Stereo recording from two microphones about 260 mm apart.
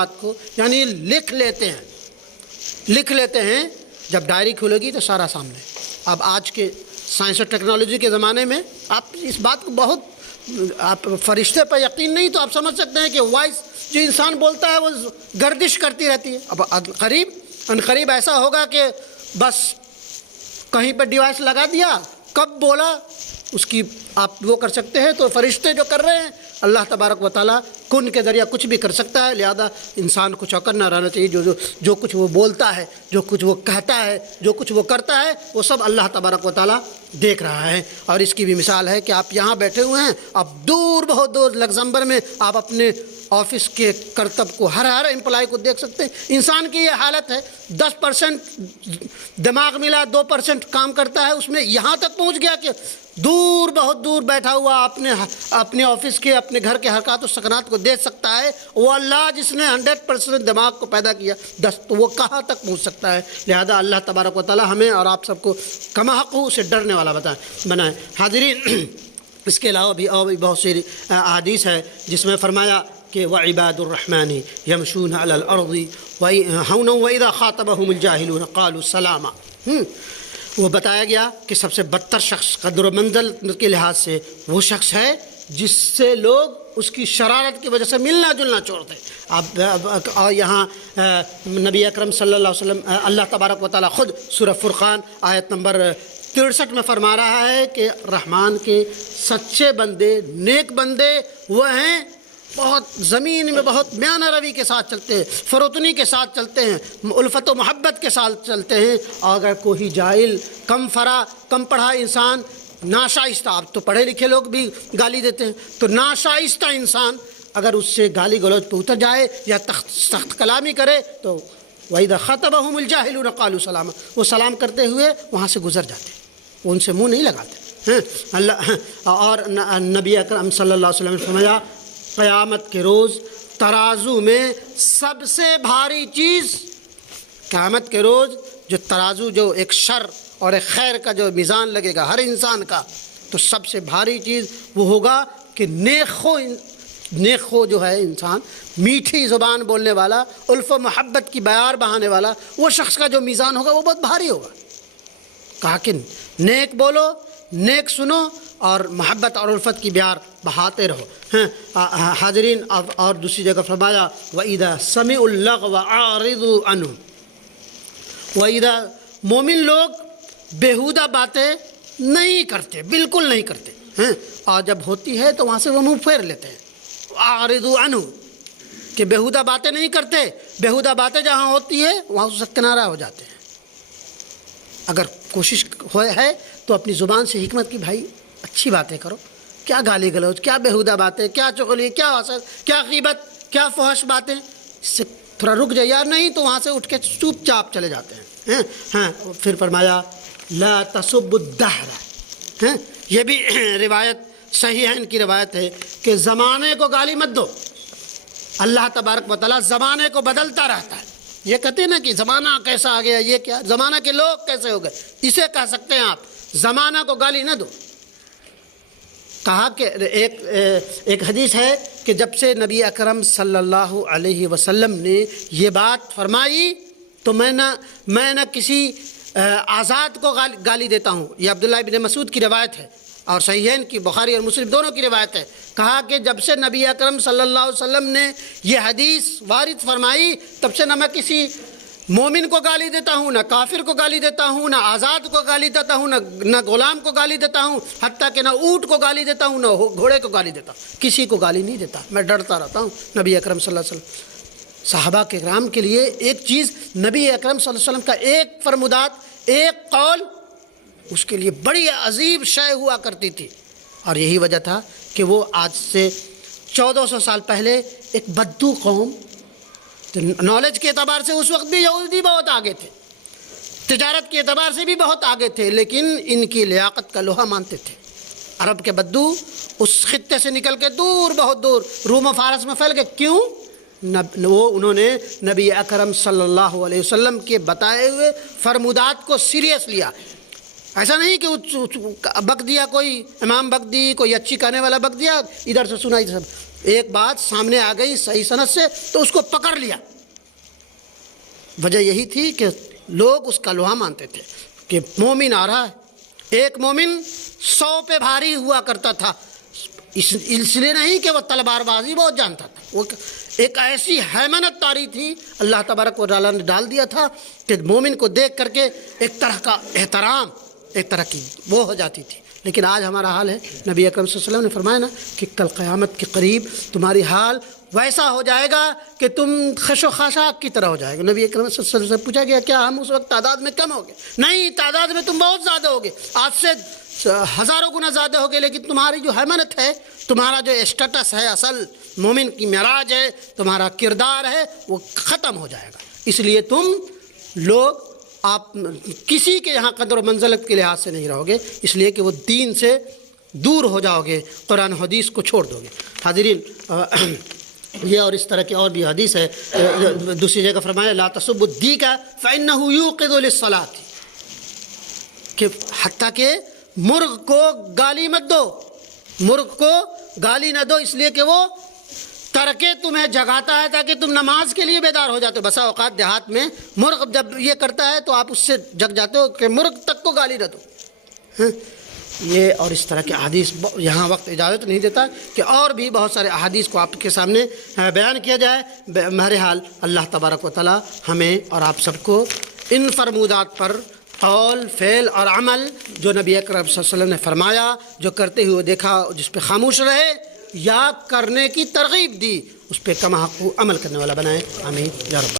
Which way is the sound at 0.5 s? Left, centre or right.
Right.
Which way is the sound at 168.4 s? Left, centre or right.
Right.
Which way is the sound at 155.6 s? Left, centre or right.
Right.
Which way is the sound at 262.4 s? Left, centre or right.
Right.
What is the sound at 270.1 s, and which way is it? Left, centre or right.
A man's voice, right.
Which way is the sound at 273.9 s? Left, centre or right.
Right.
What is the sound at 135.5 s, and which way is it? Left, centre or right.
Speech, right.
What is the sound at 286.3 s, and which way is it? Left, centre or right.
A man's voice, right.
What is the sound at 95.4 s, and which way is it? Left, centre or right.
A man's voice, right.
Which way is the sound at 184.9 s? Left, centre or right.
Right.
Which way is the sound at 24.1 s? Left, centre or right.
Right.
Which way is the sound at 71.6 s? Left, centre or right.
Right.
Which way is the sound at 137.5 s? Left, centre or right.
Right.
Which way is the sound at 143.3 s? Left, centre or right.
Right.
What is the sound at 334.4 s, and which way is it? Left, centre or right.
A man's voice, right.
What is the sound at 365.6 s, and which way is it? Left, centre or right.
Speech, right.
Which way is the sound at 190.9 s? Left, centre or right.
Right.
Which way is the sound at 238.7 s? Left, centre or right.
Right.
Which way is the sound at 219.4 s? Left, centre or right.
Right.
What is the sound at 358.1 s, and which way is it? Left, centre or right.
Speech, right.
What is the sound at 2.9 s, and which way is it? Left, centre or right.
A woman's voice, right.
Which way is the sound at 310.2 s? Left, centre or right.
Right.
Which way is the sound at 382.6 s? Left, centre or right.
Right.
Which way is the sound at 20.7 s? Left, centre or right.
Right.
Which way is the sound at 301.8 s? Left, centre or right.
Right.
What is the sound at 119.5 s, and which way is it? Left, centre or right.
A man's voice, right.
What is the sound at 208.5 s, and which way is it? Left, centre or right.
A man's voice, right.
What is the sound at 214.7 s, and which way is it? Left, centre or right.
A man's voice, right.